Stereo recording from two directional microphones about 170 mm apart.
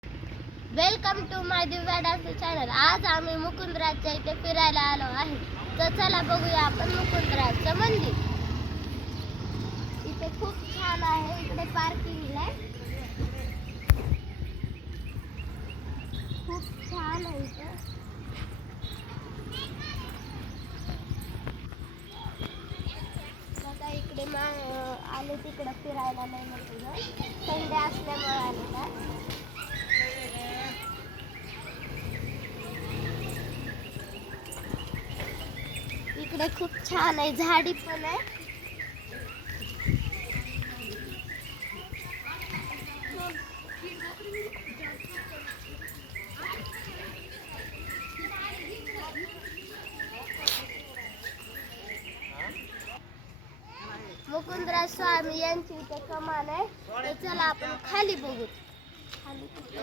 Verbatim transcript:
Welcome to my Divya dance channel. आज आम्ही मुकुंदराजच्या इथे फिरायला आलो आहे. तर चला बघूया आपण मुकुंदराजचं मंदिर. इथे खूप छान आहे. इकडे पार्किंग आहे. खूप छान आहे इथे. बघा इकडे मा आले तिकडे फिरायला नाही म्हणतो. संडे असल्यामुळे आले ना. इकडे खूप छान आहे. झाडी पण आहे. मुकुंदराज स्वामी यांची इथे कमान आहे. तर चला आपण खाली बघू. खाली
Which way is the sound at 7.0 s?
30° right (ahead or behind).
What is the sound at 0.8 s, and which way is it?
Speech, 5° left (ahead or behind).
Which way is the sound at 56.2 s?
5° right (ahead or behind).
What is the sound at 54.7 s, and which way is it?
Child singing, 20° left (ahead or behind).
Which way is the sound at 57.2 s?
15° right (ahead or behind).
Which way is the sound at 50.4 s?
10° left (ahead or behind).